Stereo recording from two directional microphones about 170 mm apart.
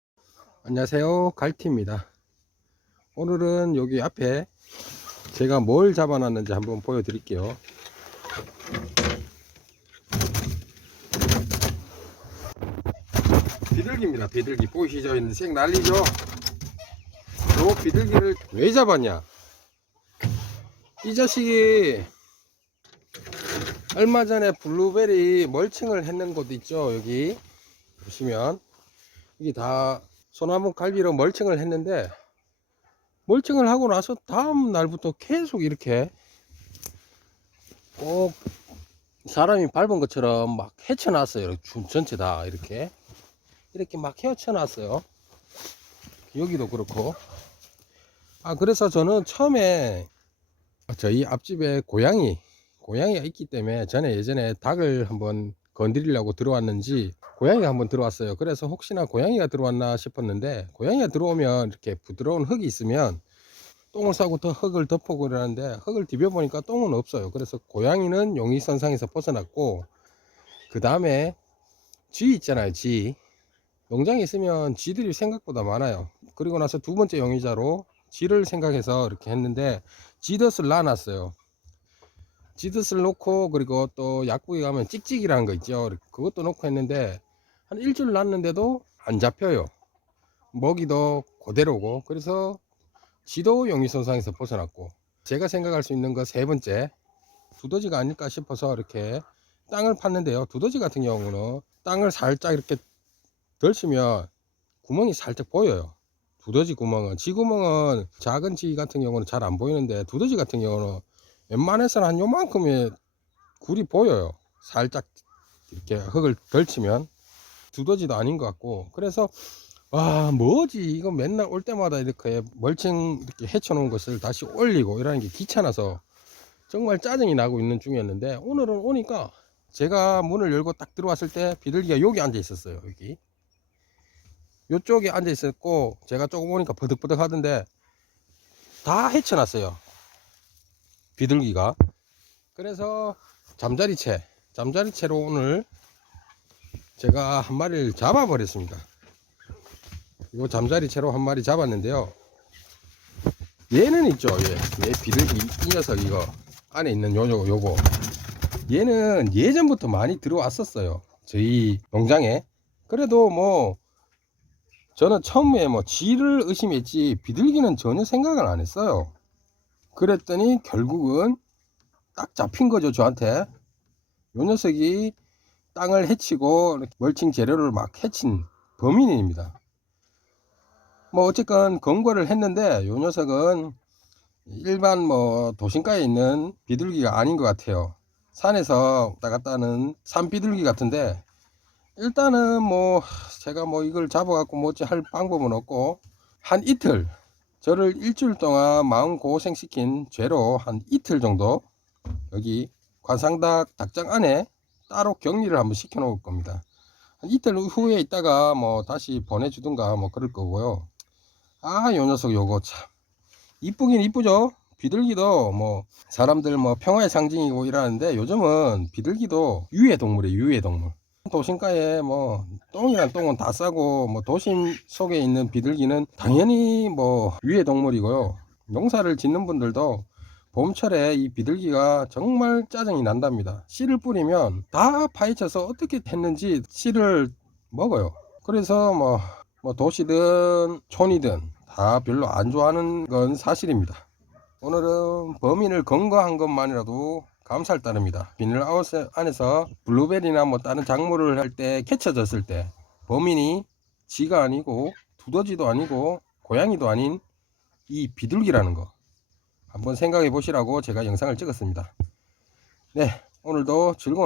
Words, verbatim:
안녕하세요, 갈티입니다. 오늘은 여기 앞에 제가 뭘 잡아놨는지 한번 보여드릴게요. 비둘기입니다. 비둘기 보이시죠? 색 난리죠? 요 비둘기를 왜 잡았냐? 이 자식이 얼마 전에 블루베리 멀칭을 했는 곳 있죠? 여기 보시면 이게 다 소나무 갈비로 멀칭을 했는데, 멀칭을 하고 나서 다음 날부터 계속 이렇게 꼭 사람이 밟은 것처럼 막 헤쳐놨어요. 전체 다 이렇게 이렇게 막 헤쳐놨어요. 여기도 그렇고. 아 그래서 저는 처음에 저희 앞집에 고양이 고양이가 있기 때문에 전에 예전에 닭을 한번 건드리려고 들어왔는지 고양이가 한번 들어왔어요. 그래서 혹시나 고양이가 들어왔나 싶었는데, 고양이가 들어오면 이렇게 부드러운 흙이 있으면 똥을 싸고 더 흙을 덮고 그러는데 흙을 디벼 보니까 똥은 없어요. 그래서 고양이는 용의선상에서 벗어났고, 그 다음에 쥐 있잖아요. 쥐 농장에 있으면 쥐들이 생각보다 많아요. 그리고 나서 두 번째 용의자로 쥐를 생각해서 이렇게 했는데 쥐덫을 놔놨어요. 쥐덫을 놓고, 그리고 또 약국에 가면 찍찍이라는 거 있죠. 그것도 놓고 했는데 한 일주일 놨는데도 안 잡혀요. 먹이도 그대로고. 그래서 쥐도 용의선상에서 벗어났고, 제가 생각할 수 있는 거 세 번째, 두더지가 아닐까 싶어서 이렇게 땅을 팠는데요. 두더지 같은 경우는 땅을 살짝 이렇게 덜치면 구멍이 살짝 보여요. 두더지 구멍은, 쥐 구멍은 작은 쥐 같은 경우는 잘 안 보이는데, 두더지 같은 경우는 웬만해서는 한 요만큼의 굴이 보여요. 살짝 이렇게 흙을 덜치면. 두더지도 아닌 것 같고. 그래서 와 뭐지 이거 맨날 올 때마다 이렇게 멀칭 이렇게 헤쳐 놓은 것을 다시 올리고 이러는 게 귀찮아서 정말 짜증이 나고 있는 중이었는데, 오늘은 오니까 제가 문을 열고 딱 들어왔을 때 비둘기가 여기 앉아 있었어요. 여기 요쪽에 앉아 있었고, 제가 조금 오니까 버득버득 하던데 다 헤쳐 놨어요, 비둘기가. 그래서 잠자리채 잠자리채로 오늘 제가 한 마리를 잡아 버렸습니다. 이 잠자리채로 한 마리 잡았는데요. 얘는 있죠, 얘, 얘 비둘기 이 녀석, 이거 안에 있는 요, 요, 요거 얘는 예전부터 많이 들어왔었어요, 저희 농장에. 그래도 뭐 저는 처음에 뭐 쥐를 의심했지 비둘기는 전혀 생각을 안 했어요. 그랬더니 결국은 딱 잡힌 거죠, 저한테. 요 녀석이 땅을 헤치고 멀칭 재료를 막 헤친 범인입니다. 뭐 어쨌건 검거를 했는데 요 녀석은 일반 뭐 도심가에 있는 비둘기가 아닌 것 같아요. 산에서 왔다 갔다 하는 산 비둘기 같은데, 일단은 뭐 제가 뭐 이걸 잡아갖고 뭐지 할 방법은 없고, 한 이틀, 저를 일주일 동안 마음 고생시킨 죄로 한 이틀 정도 여기 관상닭 닭장 안에 따로 격리를 한번 시켜 놓을 겁니다. 한 이틀 후에 있다가 뭐 다시 보내주든가 뭐 그럴 거고요. 아, 요 녀석 요거 참 이쁘긴 이쁘죠. 비둘기도 뭐 사람들 뭐 평화의 상징이고 이러는데, 요즘은 비둘기도 유해동물이에요. 유해동물. 도심가에 뭐 똥이란 똥은 다 싸고, 뭐 도심 속에 있는 비둘기는 당연히 뭐 유해동물이고요. 농사를 짓는 분들도 봄철에 이 비둘기가 정말 짜증이 난답니다. 씨를 뿌리면 다 파헤쳐서 어떻게 했는지 씨를 먹어요. 그래서 뭐, 뭐 도시든 촌이든 다 별로 안 좋아하는 건 사실입니다. 오늘은 범인을 검거한 것만이라도 감사할 따릅니다. 비닐하우스 안에서 블루베리나 뭐 다른 작물을 할 때 캐쳐졌을 때 범인이 쥐가 아니고 두더지도 아니고 고양이도 아닌 이 비둘기라는 거 한번 생각해 보시라고 제가 영상을 찍었습니다. 네, 오늘도 즐거운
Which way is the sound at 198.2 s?
15° left (ahead or behind).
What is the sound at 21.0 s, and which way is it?
Speech, 15° left (ahead or behind).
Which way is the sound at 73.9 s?
45° left (ahead or behind).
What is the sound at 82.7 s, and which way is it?
Speech, 50° left (ahead or behind).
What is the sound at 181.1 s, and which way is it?
Speech, 10° left (ahead or behind).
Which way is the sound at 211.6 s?
10° left (ahead or behind).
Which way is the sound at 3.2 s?
15° left (ahead or behind).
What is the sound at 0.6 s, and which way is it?
Speech, 10° left (ahead or behind).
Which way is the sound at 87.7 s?
70° left (ahead or behind).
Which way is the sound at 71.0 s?
25° left (ahead or behind).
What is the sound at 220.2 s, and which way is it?
Speech, 15° left (ahead or behind).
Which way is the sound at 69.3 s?
50° left (ahead or behind).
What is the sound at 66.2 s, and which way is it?
Speech, 25° left (ahead or behind).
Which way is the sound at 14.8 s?
20° left (ahead or behind).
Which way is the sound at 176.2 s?
10° left (ahead or behind).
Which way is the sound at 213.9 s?
15° left (ahead or behind).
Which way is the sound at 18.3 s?
15° left (ahead or behind).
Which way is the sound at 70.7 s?
35° left (ahead or behind).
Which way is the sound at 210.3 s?
40° left (ahead or behind).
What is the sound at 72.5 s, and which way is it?
Speech, 45° left (ahead or behind).